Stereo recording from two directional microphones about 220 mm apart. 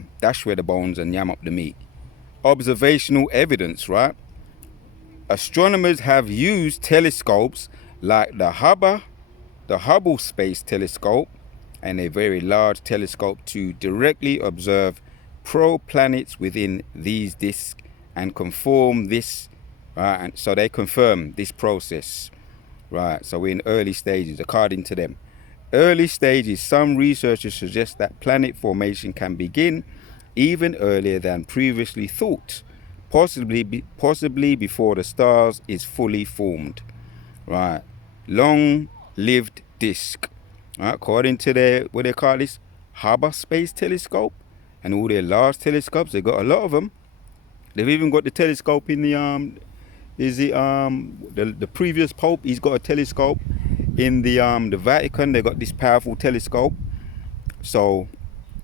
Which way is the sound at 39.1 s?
35° left (ahead or behind).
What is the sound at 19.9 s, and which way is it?
Speech, 35° left (ahead or behind).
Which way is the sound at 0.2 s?
40° left (ahead or behind).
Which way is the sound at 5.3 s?
40° left (ahead or behind).